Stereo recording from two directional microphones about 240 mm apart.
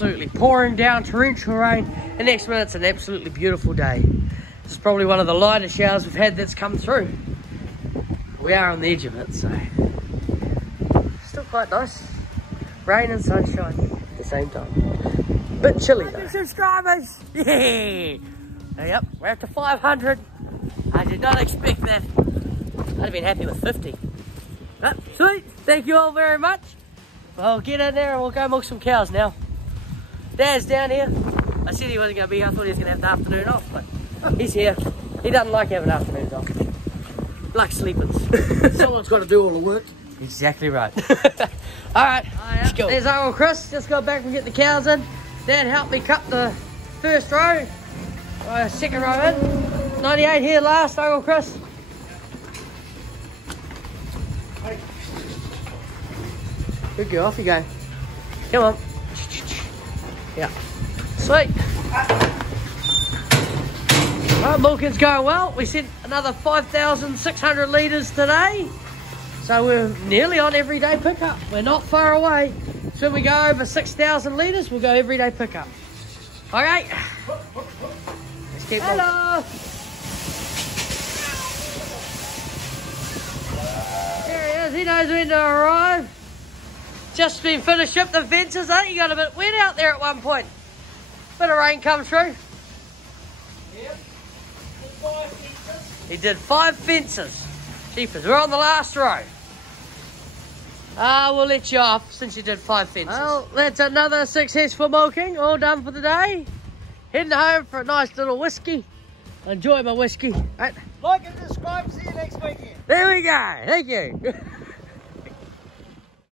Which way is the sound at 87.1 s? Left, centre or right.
Centre.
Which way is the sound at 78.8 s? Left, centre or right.
Centre.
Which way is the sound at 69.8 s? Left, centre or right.
Centre.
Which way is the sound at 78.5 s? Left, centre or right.
Centre.